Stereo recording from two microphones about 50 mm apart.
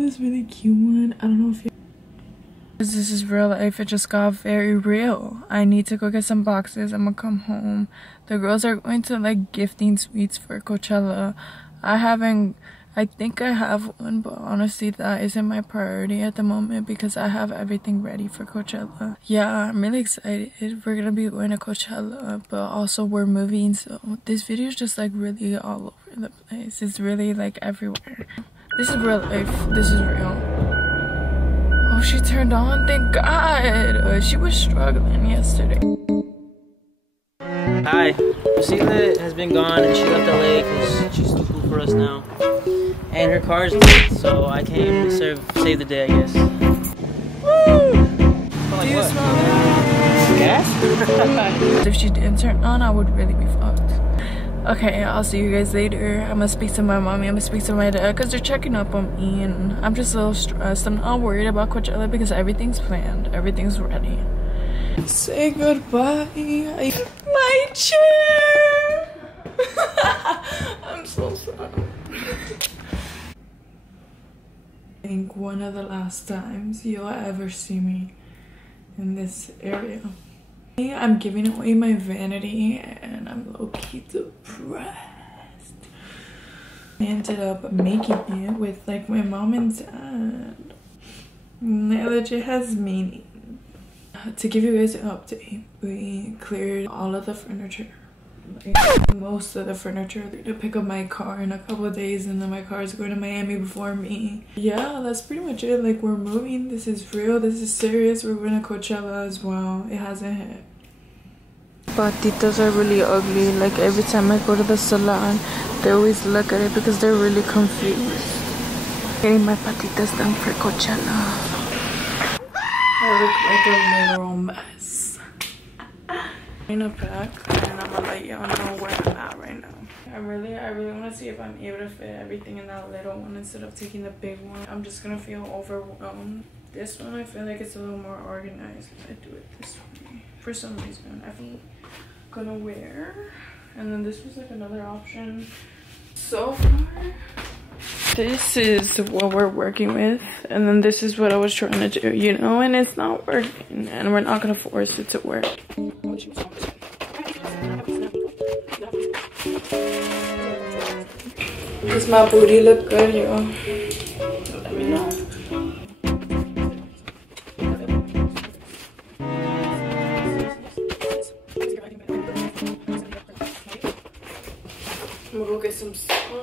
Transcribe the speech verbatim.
This really cute one. I don't know if you this is real life. It just got very real. I need to go get some boxes. I'm gonna come home. The girls are going to like gifting suites for Coachella. I haven't I think I have one, but honestly that isn't my priority at the moment because I have everything ready for Coachella. Yeah, I'm really excited. We're gonna be going to Coachella, but also we're moving, so this video is just like really all over the place. It's really like everywhere. This is real life. This is real. Oh, she turned on, thank God. Uh, she was struggling yesterday. Hi. Rosita has been gone and she left L A because she's too cool for us now. And her car's dead, so I came to serve, save the day, I guess. Woo! Like Do you what? smell that? Gas? If she didn't turn on, I would really be fucked. Okay, I'll see you guys later. I'm gonna speak to my mommy, I'm gonna speak to my dad because they're checking up on me and I'm just a little stressed. I'm not worried about Coachella because everything's planned, everything's ready. Say goodbye. My chair! I'm so sorry. I think one of the last times you'll ever see me in this area. I'm giving away my vanity and I'm low-key depressed. I ended up making it with like my mom and dad. And it legit has meaning. To give you guys an update, we cleared all of the furniture. Like most of the furniture to pick up my car in a couple of days, and then my car is going to Miami before me. Yeah, that's pretty much it. Like, we're moving. This is real. This is serious. We're going to Coachella as well. It hasn't hit. Patitas are really ugly. Like, every time I go to the salon, they always look at it because they're really confused. Getting my patitas done for Coachella. I look like a literal mess. I'm gonna pack and I'm gonna let y'all know where I'm at right now. I really, I really want to see if I'm able to fit everything in that little one instead of taking the big one. I'm just gonna feel overwhelmed. This one, I feel like it's a little more organized if I do it this way. For some reason, I think I'm gonna wear. And then this was like another option. So far, this is what we're working with, and then this is what I was trying to do, you know, and it's not working, and we're not gonna force it to work. Does my booty look good, y'all? Let me know. I'm gonna go get some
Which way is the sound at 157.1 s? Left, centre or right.
Right.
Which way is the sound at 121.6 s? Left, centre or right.
Left.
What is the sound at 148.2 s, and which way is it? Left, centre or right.
Speech, centre.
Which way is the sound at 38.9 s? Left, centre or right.
Centre.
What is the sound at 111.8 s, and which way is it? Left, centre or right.
Speech, centre.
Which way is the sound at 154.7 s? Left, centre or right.
Left.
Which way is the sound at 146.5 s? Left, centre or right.
Left.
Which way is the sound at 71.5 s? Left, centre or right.
Right.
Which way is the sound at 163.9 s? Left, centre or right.
Centre.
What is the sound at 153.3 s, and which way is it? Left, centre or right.
Speech, centre.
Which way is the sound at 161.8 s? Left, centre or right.
Centre.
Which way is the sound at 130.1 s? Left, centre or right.
Centre.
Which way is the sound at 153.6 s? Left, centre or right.
Centre.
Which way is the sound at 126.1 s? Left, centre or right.
Centre.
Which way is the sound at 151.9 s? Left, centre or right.
Left.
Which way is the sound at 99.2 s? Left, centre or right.
Centre.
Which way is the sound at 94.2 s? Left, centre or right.
Centre.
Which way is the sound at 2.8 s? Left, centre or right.
Centre.